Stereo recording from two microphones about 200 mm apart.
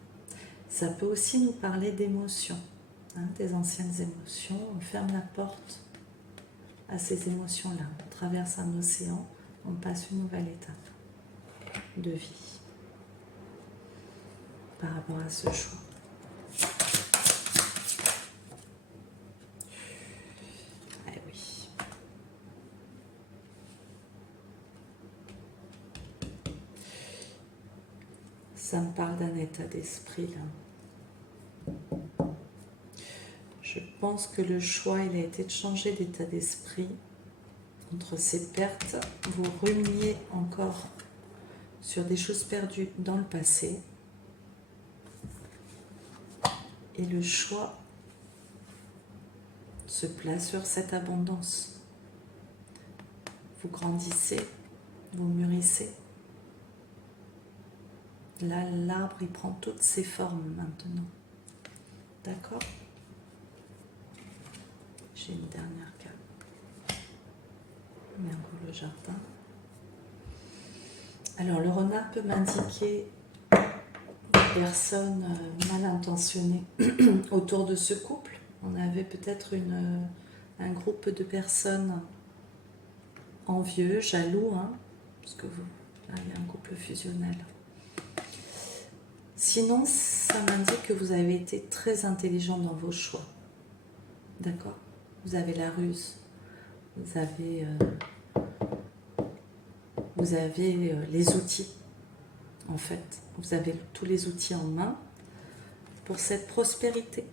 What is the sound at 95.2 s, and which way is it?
A woman's voice, 50° right (ahead or behind).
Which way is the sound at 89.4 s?
50° right (ahead or behind).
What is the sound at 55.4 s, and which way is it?
Speech, 50° right (ahead or behind).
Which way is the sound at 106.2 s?
50° right (ahead or behind).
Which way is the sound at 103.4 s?
50° right (ahead or behind).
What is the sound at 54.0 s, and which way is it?
Speech, 50° right (ahead or behind).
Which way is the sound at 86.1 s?
55° right (ahead or behind).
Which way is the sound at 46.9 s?
50° right (ahead or behind).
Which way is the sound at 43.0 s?
50° right (ahead or behind).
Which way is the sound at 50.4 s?
50° right (ahead or behind).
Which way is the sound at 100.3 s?
50° right (ahead or behind).